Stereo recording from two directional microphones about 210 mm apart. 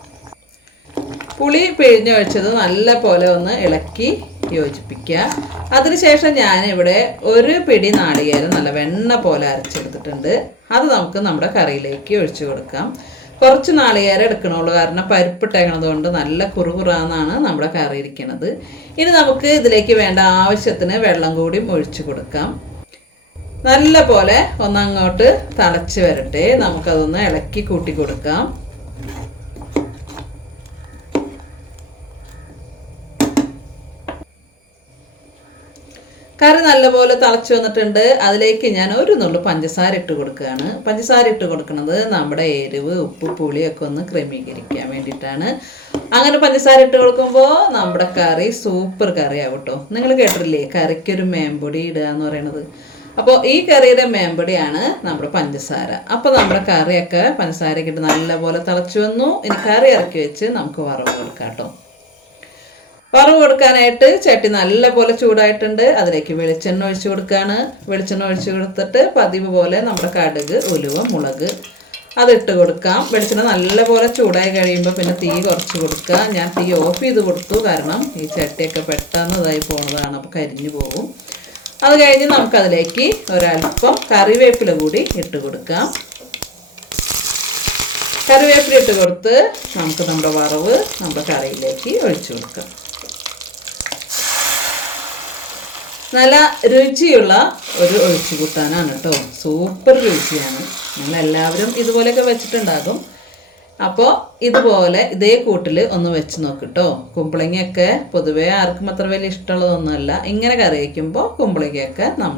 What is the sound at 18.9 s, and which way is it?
Speech, 50° left (ahead or behind).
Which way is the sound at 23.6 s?
50° left (ahead or behind).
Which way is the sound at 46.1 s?
50° left (ahead or behind).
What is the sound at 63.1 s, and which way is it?
A woman's voice, 50° left (ahead or behind).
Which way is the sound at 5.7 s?
50° left (ahead or behind).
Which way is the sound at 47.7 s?
50° left (ahead or behind).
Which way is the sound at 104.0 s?
50° left (ahead or behind).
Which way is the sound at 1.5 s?
50° left (ahead or behind).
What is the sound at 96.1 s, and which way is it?
Speech, 50° left (ahead or behind).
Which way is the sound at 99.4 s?
50° left (ahead or behind).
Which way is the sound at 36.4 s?
50° left (ahead or behind).